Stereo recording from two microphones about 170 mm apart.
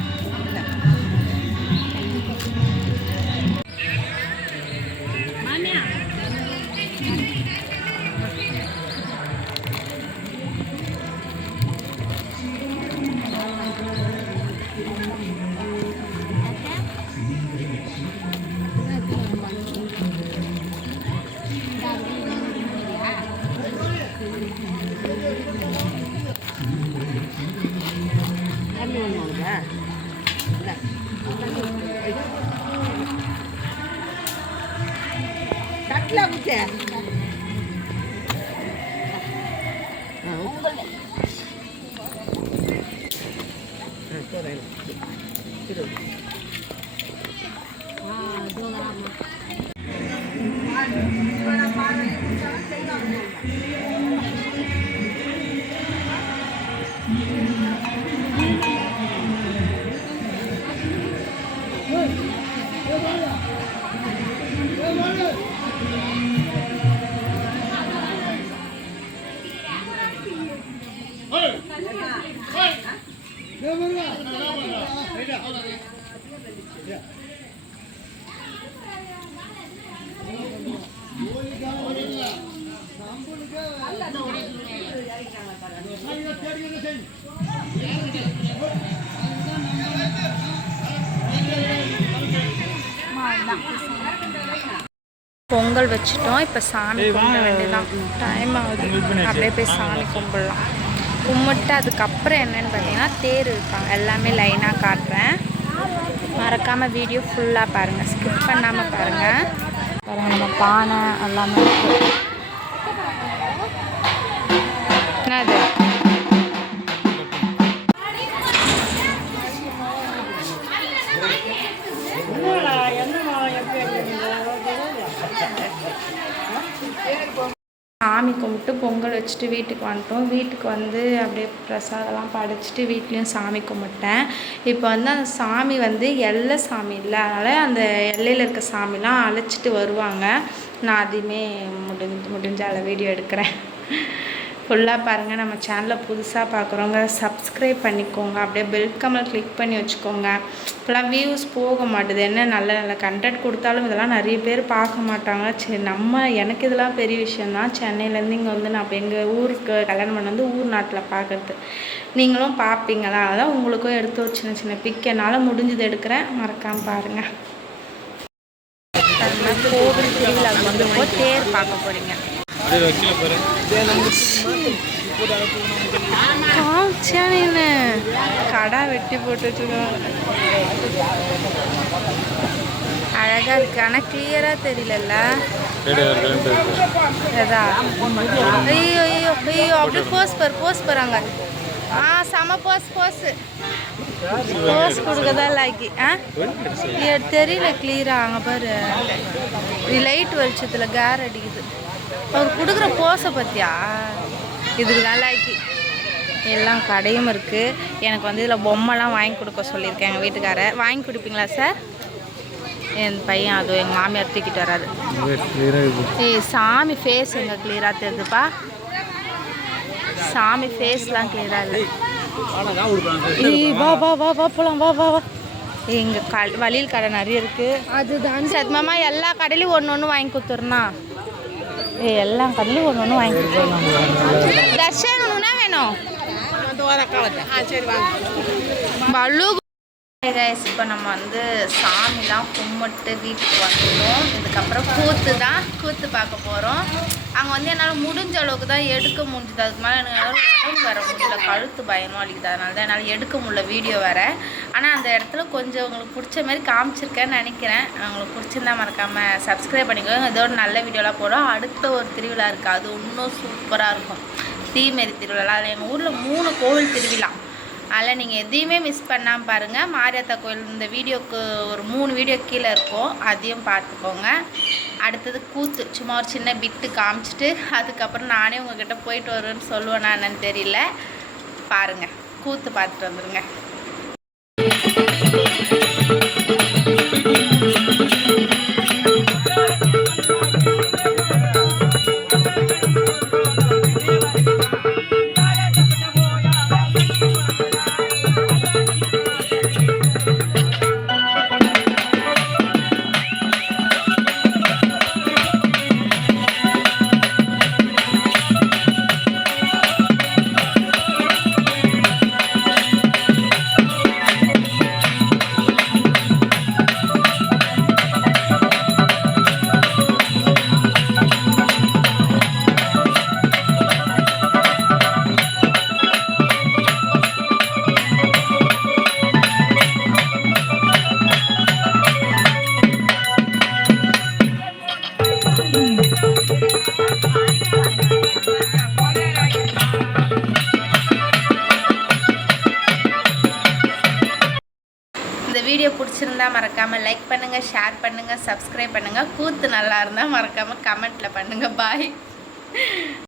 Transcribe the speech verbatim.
கட்ல ஊத்து பொங்கல் வச்சிட்டோம். இப்போ சாமி கும்பிட வேண்டியதான். டைம் ஆகுது, அப்படியே போய் சாமி கும்பிடலாம். கும்பிட்டு அதுக்கப்புறம் என்னென்னு பார்த்தீங்கன்னா தேர் இருப்பாங்க. எல்லாமே லைனாக காட்டுறேன், மறக்காமல் வீடியோ ஃபுல்லாக பாருங்கள், ஸ்கிப் பண்ணாமல் பாருங்கள். பாருங்கள் நம்ம பானை எல்லாமே இருக்குது. என்னது சாமி கும்பிட்டு பொங்கல் வச்சுட்டு வீட்டுக்கு வந்துட்டோம். வீட்டுக்கு வந்து அப்படியே பிரசாதம்லாம் படைச்சிட்டு வீட்லேயும் சாமி கும்பிட்டேன். இப்போ வந்து அந்த சாமி வந்து எல்லை சாமி இல்லை, அதனால் அந்த எல்லையில் இருக்க சாமிலாம் அழைச்சிட்டு வருவாங்க. நான் அதையுமே முடிஞ்சு முடிஞ்ச அதில் வீடியோ எடுக்கிறேன். ஃபுல்லாக பாருங்கள். நம்ம சேனலில் புதுசாக பார்க்குறவங்க சப்ஸ்கிரைப் பண்ணிக்கோங்க, அப்படியே பெல் கமல் கிளிக் பண்ணி வச்சுக்கோங்க. இப்போலாம் வியூஸ் போக மாட்டுது. என்ன நல்ல நல்ல கண்டென்ட் கொடுத்தாலும் இதெல்லாம் நிறைய பேர் பார்க்க மாட்டாங்க. சரி, நம்ம எனக்கு இதெல்லாம் பெரிய விஷயந்தான். சென்னையிலேருந்து இங்கே வந்து நான் இப்போ எங்கள் ஊருக்கு கல்யாணம் பண்ண வந்து ஊர் நாட்டில் பார்க்குறது. நீங்களும் பார்ப்பீங்களா? அதான் உங்களுக்கும் எடுத்து ஒரு சின்ன சின்ன பிக் என்னால் முடிஞ்சது எடுக்கிறேன், மறக்காமல் பாருங்கள். கோவில் திருவிழா வந்து போய் தேர் பார்க்க போகிறீங்க. கடா வெட்டி போட்டு வச்சுருக்காங்க, அழகா இருக்கு. ஆனா கிளியரா தெரியல. ஐயோ ஐயோ ஐயோ அப்படி போஸ் பர் போஸ் போறாங்க. ஆ சம போஸ் போஸ் போஸ் கொடுக்கதா லாக்கி. ஆ இது தெரியல கிளியரா. அங்கே பாரு லைட் வெளிச்சத்தில் கேர் அடிக்குது. அவர் கொடுக்குற போஸை பற்றியா இதுக்கு தான் லாக்கி. எல்லாம் கடையும் இருக்குது. எனக்கு வந்து இதில் பொம்மைலாம் வாங்கி கொடுக்க சொல்லியிருக்கேன் எங்கள் வீட்டுக்கார. வாங்கி கொடுப்பீங்களா சார்? என் பையன் அது எங்கள் மாமியார் தூக்கிட்டு வராது. ஏய் சாமி ஃபேஸ் எங்கே கிளியராக தெரியுதுப்பா. சாமி ஃபேஸ்லாம் கிளியராக இல்லை. ஏய் வா வா வா வா போகலாம் வா வா வா. எங்கள் க வழியில் கடை நிறைய இருக்குது. அதுதான் சத்மாமா எல்லா கடையிலையும் ஒன்று ஒன்று வாங்கி கொடுத்துருண்ணா. ஏ எல்லா கடையிலையும் ஒன்று ஒன்று வாங்கி கொடுத்துருவோம். தர்ஷன் ஒன்றுனா வேணும். பலு கைஸ் இப்போ நம்ம வந்து சாமிலாம் கும்பிட்டு வீட்டுக்கு வந்துட்டோம். இதுக்கப்புறம் கூத்து தான் கூத்து பார்க்க போகிறோம். அங்கே வந்து என்னால் முடிஞ்ச அளவுக்கு தான் எடுக்க முடிஞ்சுது. அதுக்கு மேலே என்னால் உடம்பு வர முடியல. கழுத்து பயமாக அடிக்குது. அதனால தான் என்னால் எடுக்க முடியல வீடியோ வேறு. ஆனால் அந்த இடத்துல கொஞ்சம் உங்களுக்கு பிடிச்ச மாதிரி காமிச்சிருக்கேன்னு நினைக்கிறேன். உங்களுக்கு பிடிச்சிருந்தா மறக்காமல் சப்ஸ்கிரைப் பண்ணிக்கோங்க. இதோட நல்ல வீடியோலாம் போடும். அடுத்த ஒரு திருவிழா இருக்குது. அது இன்னும் சூப்பராக இருக்கும். தீமேரி திருவிழா. அதில் எங்கள் ஊரில் மூணு கோவில் திருவிழா. அதில் நீங்கள் எதையுமே மிஸ் பண்ணாமல் பாருங்கள். மாரியாத்தா கோயில் இந்த வீடியோக்கு ஒரு மூணு வீடியோ கீழே இருக்கும். அதையும் பார்த்துக்கோங்க. அடுத்தது கூத்து சும்மா ஒரு சின்ன பிட்டு காமிச்சிட்டு அதுக்கப்புறம் நானே உங்கள்கிட்ட போயிட்டு வருவேன்னு சொல்லுவேன்னா என்னன்னு தெரியல. பாருங்கள், கூத்து பார்த்துட்டு வந்துடுங்க. வீடியோ பிடிச்சிருந்தா மறக்காமல் லைக் பண்ணுங்கள், ஷேர் பண்ணுங்கள், சப்ஸ்கிரைப் பண்ணுங்கள். கூத்து நல்லா இருந்தால் மறக்காமல் கமெண்ட்டில் பண்ணுங்கள். பாய்.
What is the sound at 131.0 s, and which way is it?
A woman's voice, 5° right (ahead or behind).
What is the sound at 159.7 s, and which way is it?
A woman's voice, 5° left (ahead or behind).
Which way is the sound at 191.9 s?
20° right (ahead or behind).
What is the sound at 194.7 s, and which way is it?
Speech, 10° left (ahead or behind).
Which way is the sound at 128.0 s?
Centre (ahead or behind).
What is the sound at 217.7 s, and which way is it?
A woman's voice, 5° left (ahead or behind).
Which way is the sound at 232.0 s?
5° left (ahead or behind).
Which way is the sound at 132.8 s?
5° right (ahead or behind).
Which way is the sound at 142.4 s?
Centre (ahead or behind).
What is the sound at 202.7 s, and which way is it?
Speech, 5° left (ahead or behind).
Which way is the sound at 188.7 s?
10° left (ahead or behind).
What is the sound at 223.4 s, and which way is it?
Speech, 25° left (ahead or behind).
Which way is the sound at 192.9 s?
35° right (ahead or behind).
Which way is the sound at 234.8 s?
15° left (ahead or behind).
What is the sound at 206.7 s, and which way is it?
Speech, 20° left (ahead or behind).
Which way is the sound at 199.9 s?
10° left (ahead or behind).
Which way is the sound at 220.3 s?
10° left (ahead or behind).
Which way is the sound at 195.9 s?
5° left (ahead or behind).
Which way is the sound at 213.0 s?
5° left (ahead or behind).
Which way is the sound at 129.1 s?
Centre (ahead or behind).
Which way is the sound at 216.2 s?
20° left (ahead or behind).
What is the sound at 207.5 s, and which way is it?
Speech, centre (ahead or behind).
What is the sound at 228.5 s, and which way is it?
Speech, 20° left (ahead or behind).